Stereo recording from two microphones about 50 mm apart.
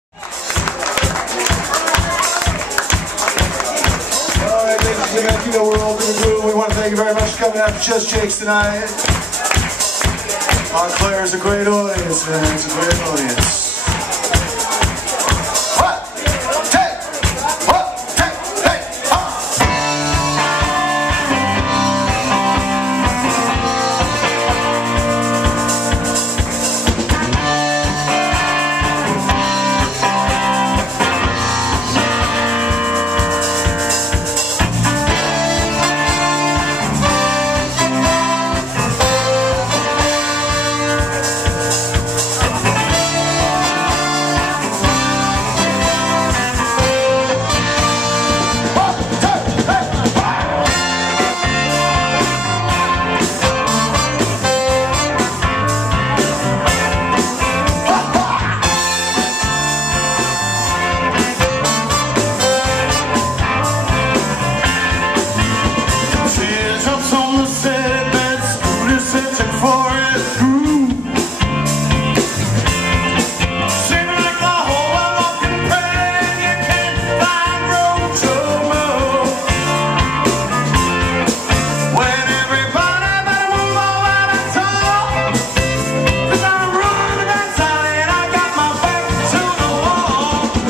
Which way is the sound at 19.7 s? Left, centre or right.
Centre.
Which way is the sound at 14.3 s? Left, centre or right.
Right.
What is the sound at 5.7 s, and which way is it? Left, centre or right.
Music, right.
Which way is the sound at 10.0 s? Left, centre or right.
Right.